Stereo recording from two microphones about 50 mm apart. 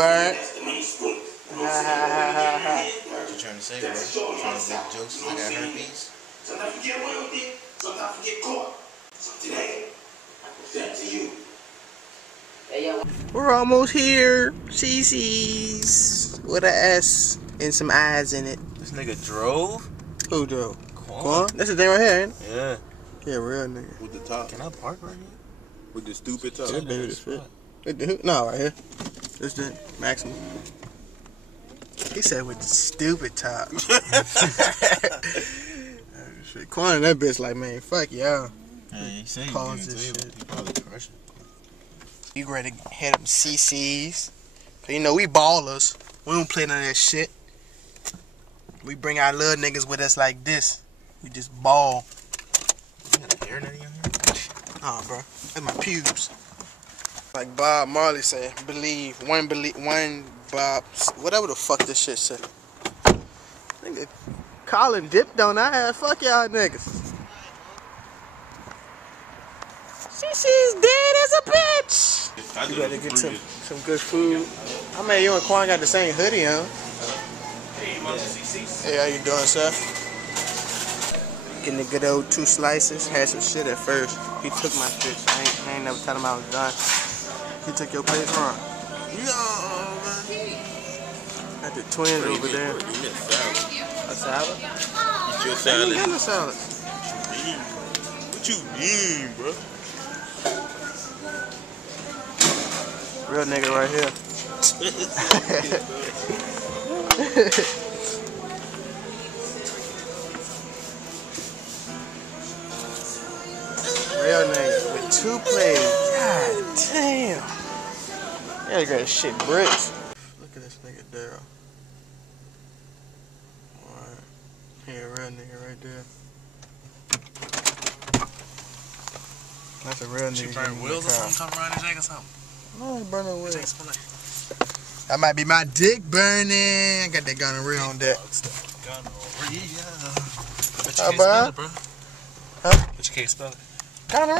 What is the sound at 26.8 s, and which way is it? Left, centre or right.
A man's voice, centre.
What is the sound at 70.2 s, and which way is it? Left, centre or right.
Speech, right.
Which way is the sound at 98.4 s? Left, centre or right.
Centre.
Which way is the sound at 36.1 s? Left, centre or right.
Left.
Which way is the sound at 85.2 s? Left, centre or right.
Centre.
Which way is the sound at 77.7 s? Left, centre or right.
Centre.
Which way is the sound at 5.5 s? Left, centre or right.
Centre.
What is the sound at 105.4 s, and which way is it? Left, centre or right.
Speech, right.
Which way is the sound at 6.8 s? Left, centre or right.
Right.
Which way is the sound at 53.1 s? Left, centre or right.
Left.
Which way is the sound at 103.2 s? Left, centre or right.
Centre.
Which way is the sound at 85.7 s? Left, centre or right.
Left.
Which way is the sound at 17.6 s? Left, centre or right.
Centre.